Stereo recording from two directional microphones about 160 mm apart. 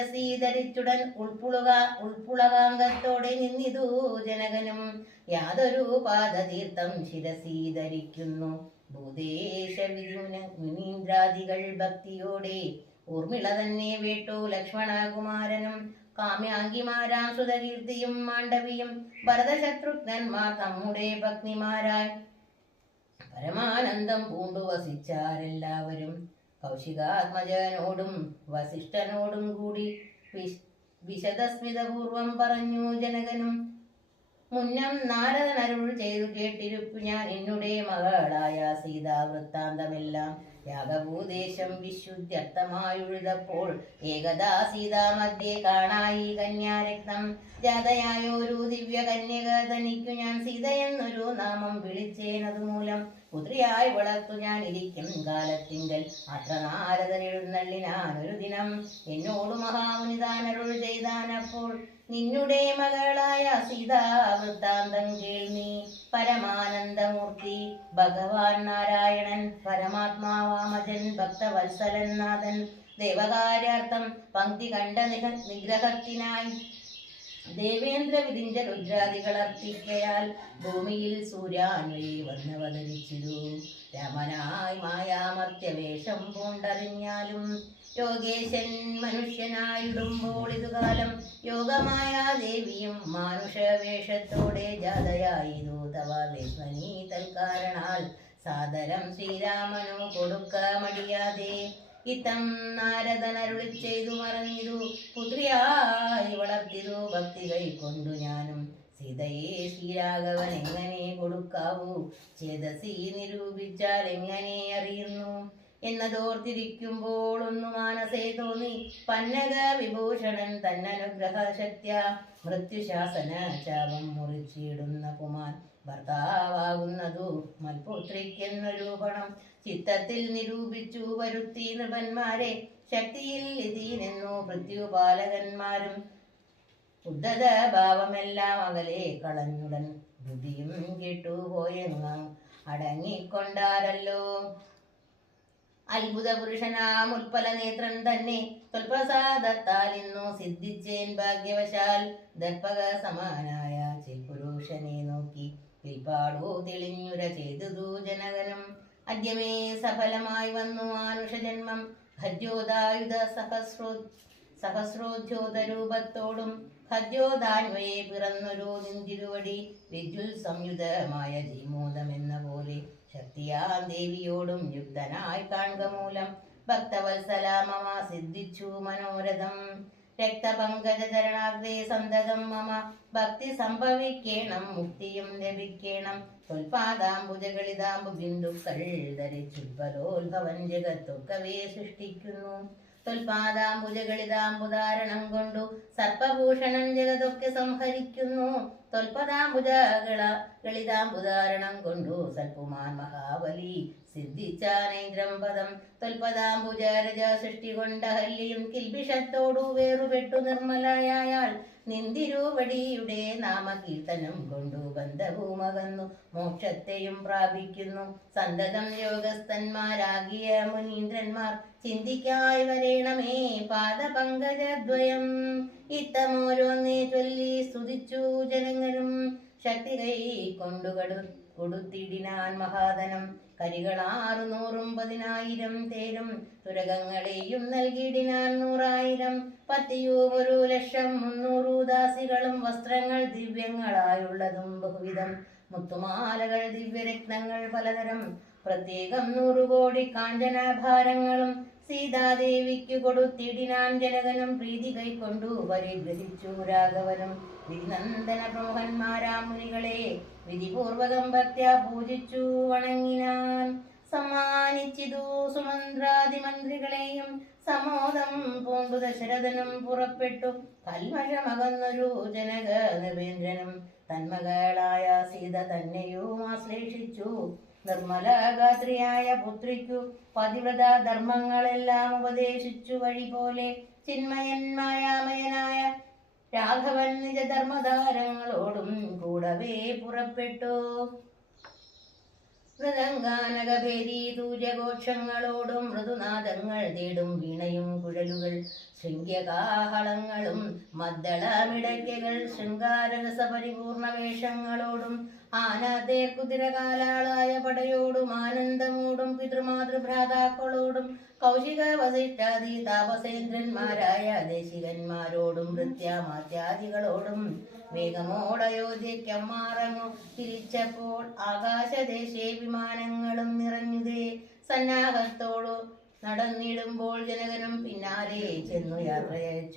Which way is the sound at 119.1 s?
15° right (ahead or behind).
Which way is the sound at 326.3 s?
20° right (ahead or behind).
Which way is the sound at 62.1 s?
15° right (ahead or behind).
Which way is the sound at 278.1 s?
15° right (ahead or behind).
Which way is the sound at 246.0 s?
15° right (ahead or behind).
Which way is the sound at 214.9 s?
15° right (ahead or behind).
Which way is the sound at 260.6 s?
15° right (ahead or behind).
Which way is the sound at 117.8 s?
15° right (ahead or behind).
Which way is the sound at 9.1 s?
15° right (ahead or behind).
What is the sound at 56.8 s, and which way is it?
Child singing, 15° right (ahead or behind).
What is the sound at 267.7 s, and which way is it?
Speech, 15° right (ahead or behind).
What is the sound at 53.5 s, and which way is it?
Child singing, 15° right (ahead or behind).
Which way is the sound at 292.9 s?
15° right (ahead or behind).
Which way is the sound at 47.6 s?
15° right (ahead or behind).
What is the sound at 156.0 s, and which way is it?
A woman's voice, 15° right (ahead or behind).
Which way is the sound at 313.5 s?
20° right (ahead or behind).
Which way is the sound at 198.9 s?
15° right (ahead or behind).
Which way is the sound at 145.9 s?
15° right (ahead or behind).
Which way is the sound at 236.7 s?
15° right (ahead or behind).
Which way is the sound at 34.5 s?
15° right (ahead or behind).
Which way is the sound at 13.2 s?
15° right (ahead or behind).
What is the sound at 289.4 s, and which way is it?
Speech, 15° right (ahead or behind).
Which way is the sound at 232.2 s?
15° right (ahead or behind).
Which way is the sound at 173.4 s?
15° right (ahead or behind).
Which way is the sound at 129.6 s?
15° right (ahead or behind).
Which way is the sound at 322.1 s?
15° right (ahead or behind).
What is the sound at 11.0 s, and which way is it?
A woman's voice, 15° right (ahead or behind).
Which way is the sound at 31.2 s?
15° right (ahead or behind).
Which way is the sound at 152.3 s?
15° right (ahead or behind).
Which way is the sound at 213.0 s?
15° right (ahead or behind).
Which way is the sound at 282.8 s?
15° right (ahead or behind).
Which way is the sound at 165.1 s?
15° right (ahead or behind).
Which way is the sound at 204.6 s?
15° right (ahead or behind).